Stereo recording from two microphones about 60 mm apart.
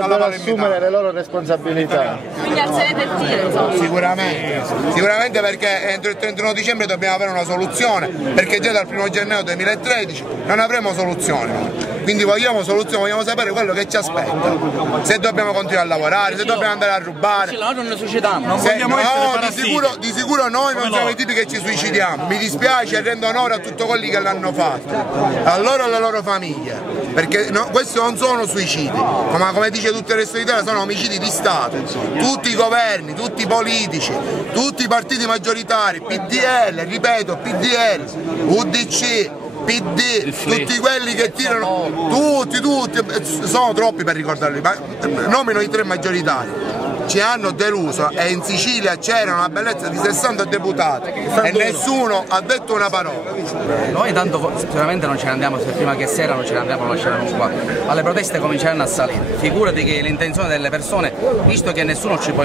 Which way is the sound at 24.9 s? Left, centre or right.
Centre.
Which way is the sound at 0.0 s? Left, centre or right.
Centre.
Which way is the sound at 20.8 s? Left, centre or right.
Centre.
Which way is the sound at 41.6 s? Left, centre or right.
Centre.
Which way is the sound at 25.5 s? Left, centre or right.
Centre.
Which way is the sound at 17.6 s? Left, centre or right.
Centre.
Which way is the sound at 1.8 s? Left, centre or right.
Centre.